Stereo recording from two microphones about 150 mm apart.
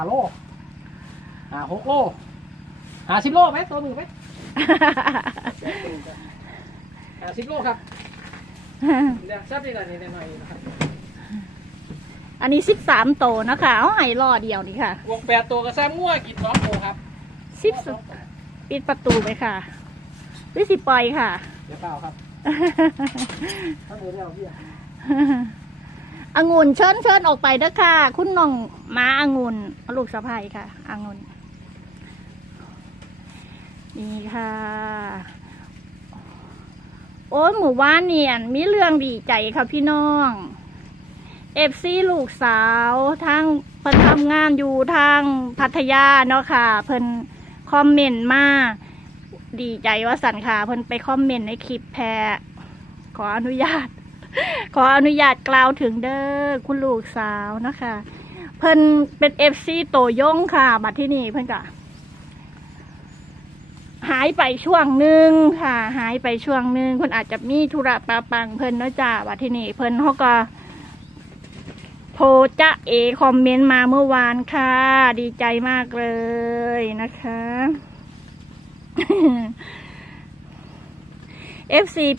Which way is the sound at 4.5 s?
10° right (ahead or behind).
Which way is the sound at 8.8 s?
15° right (ahead or behind).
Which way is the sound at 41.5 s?
10° right (ahead or behind).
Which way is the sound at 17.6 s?
10° right (ahead or behind).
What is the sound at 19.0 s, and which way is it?
Speech, 30° right (ahead or behind).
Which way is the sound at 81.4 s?
15° right (ahead or behind).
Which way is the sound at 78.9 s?
10° right (ahead or behind).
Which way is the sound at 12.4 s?
20° right (ahead or behind).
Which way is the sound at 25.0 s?
10° right (ahead or behind).